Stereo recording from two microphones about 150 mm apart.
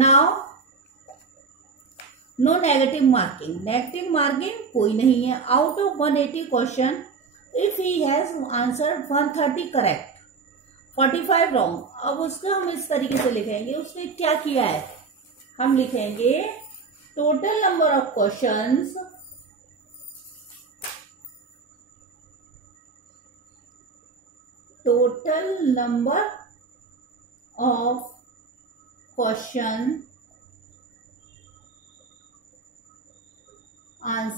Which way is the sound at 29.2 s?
60° left (ahead or behind).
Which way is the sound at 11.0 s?
45° left (ahead or behind).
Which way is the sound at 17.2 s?
60° left (ahead or behind).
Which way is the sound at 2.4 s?
50° left (ahead or behind).